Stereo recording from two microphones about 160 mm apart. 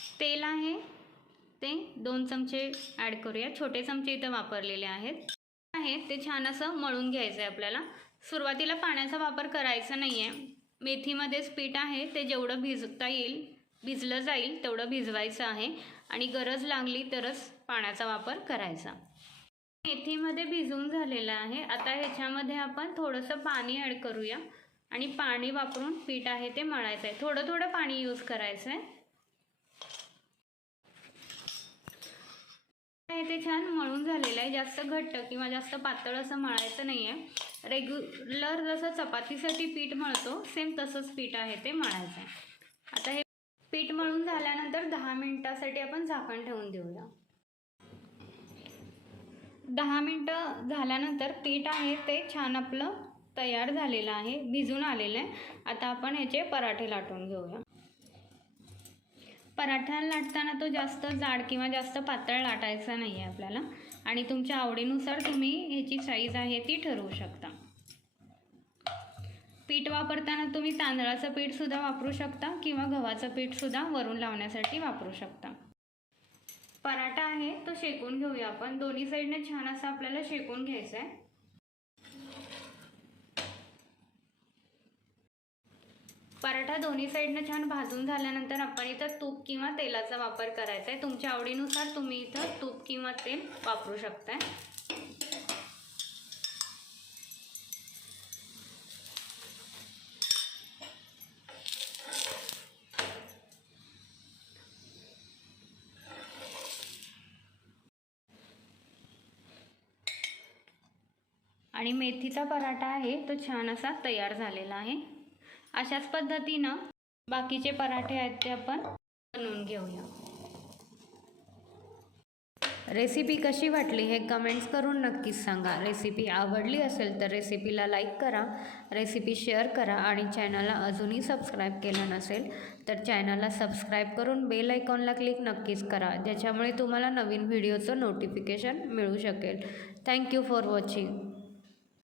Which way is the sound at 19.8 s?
10° left (ahead or behind).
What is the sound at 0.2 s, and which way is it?
A woman's voice, centre (ahead or behind).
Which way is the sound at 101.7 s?
Centre (ahead or behind).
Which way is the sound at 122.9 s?
80° left.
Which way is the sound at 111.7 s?
10° right (ahead or behind).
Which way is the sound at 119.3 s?
Centre (ahead or behind).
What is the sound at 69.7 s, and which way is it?
A woman's voice, centre (ahead or behind).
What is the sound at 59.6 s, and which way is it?
A woman's voice, centre (ahead or behind).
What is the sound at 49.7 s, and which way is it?
A woman's voice, 5° left (ahead or behind).